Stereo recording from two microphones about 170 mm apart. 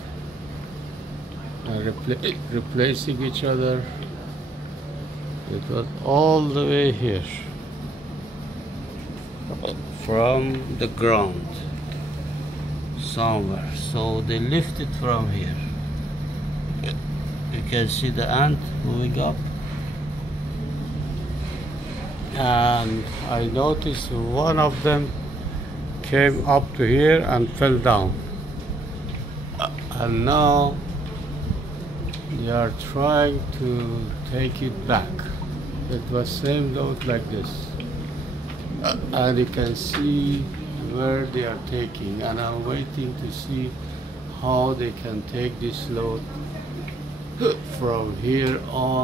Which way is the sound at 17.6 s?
40° left (ahead or behind).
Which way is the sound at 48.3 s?
25° right (ahead or behind).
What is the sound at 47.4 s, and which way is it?
Speech, 20° right (ahead or behind).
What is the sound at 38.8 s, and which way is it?
Speech, 20° right (ahead or behind).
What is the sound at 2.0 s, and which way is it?
Speech, 35° right (ahead or behind).